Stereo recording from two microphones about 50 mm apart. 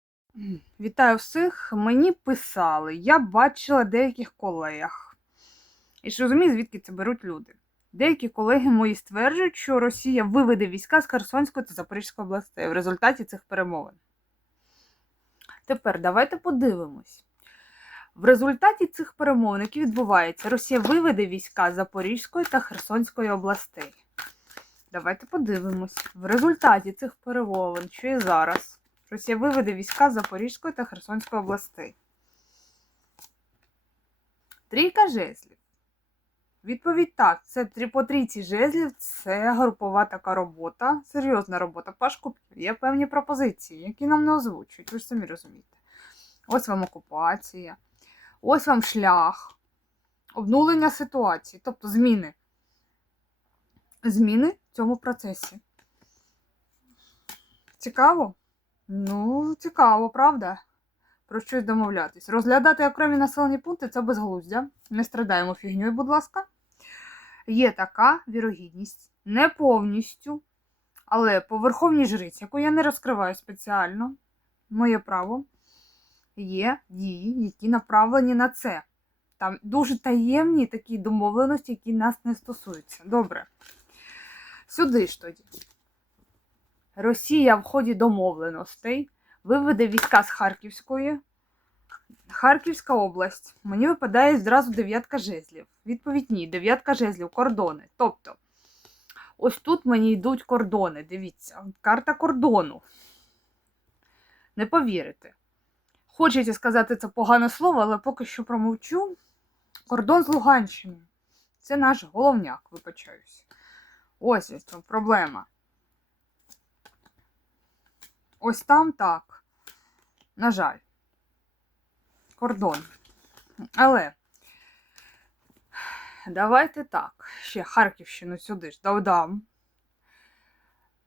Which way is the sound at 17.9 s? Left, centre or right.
Centre.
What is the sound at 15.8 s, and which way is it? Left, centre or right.
Speech, left.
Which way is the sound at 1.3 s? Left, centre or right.
Centre.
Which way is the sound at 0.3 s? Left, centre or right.
Centre.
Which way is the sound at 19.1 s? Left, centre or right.
Left.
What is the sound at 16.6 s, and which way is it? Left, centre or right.
A woman's voice, left.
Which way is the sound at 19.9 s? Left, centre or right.
Centre.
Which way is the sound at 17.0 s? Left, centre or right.
Left.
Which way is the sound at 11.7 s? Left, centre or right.
Centre.